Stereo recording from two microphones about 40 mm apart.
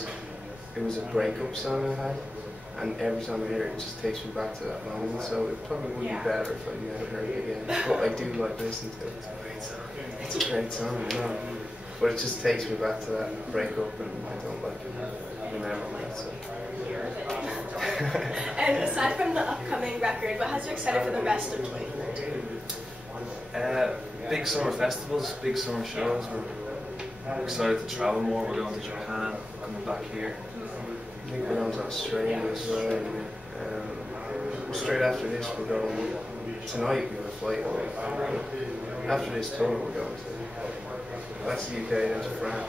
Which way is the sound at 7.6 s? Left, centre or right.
Centre.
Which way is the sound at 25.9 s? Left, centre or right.
Centre.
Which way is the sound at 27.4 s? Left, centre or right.
Centre.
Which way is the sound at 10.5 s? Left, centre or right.
Centre.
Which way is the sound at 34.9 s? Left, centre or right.
Centre.